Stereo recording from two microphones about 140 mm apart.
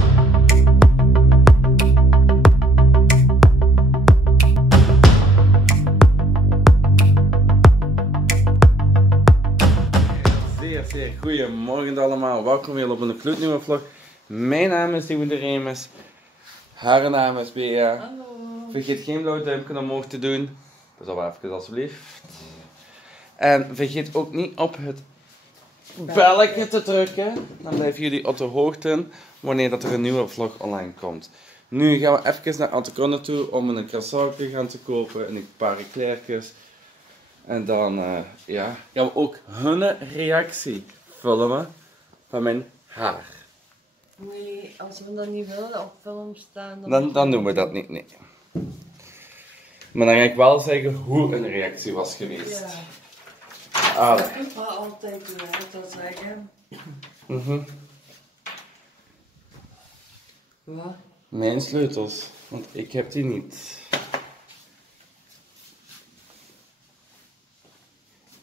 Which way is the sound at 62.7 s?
35° right (ahead or behind).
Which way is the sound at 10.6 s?
30° right (ahead or behind).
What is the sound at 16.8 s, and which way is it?
Speech, 35° right (ahead or behind).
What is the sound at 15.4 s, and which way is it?
Speech, centre (ahead or behind).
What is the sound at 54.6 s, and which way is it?
Speech, 60° right (ahead or behind).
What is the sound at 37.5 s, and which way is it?
Speech, 80° right.